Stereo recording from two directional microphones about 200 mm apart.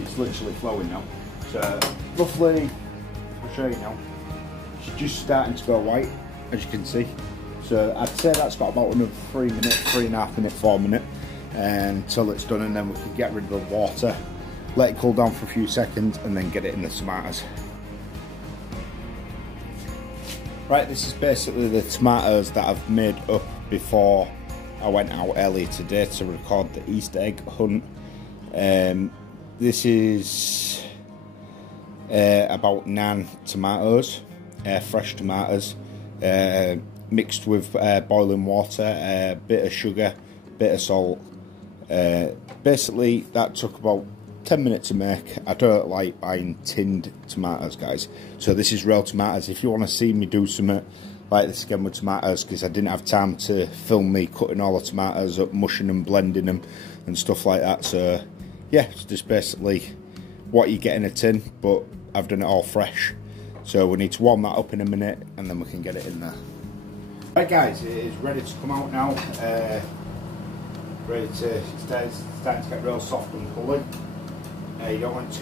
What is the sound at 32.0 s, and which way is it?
Speech, 45° left (ahead or behind).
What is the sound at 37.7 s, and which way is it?
Speech, 45° left (ahead or behind).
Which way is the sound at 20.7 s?
25° left (ahead or behind).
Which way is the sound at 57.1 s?
40° left (ahead or behind).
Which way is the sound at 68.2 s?
40° right (ahead or behind).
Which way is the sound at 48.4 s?
40° left (ahead or behind).